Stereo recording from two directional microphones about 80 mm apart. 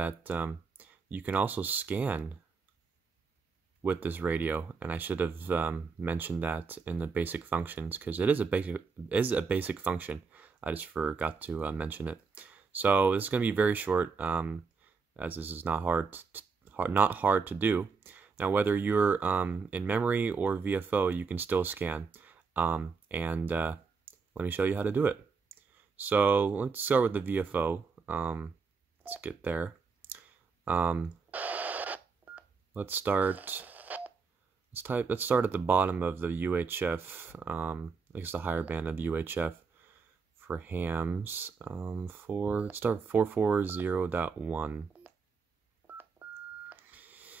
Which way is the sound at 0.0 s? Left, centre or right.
Right.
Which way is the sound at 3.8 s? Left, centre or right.
Right.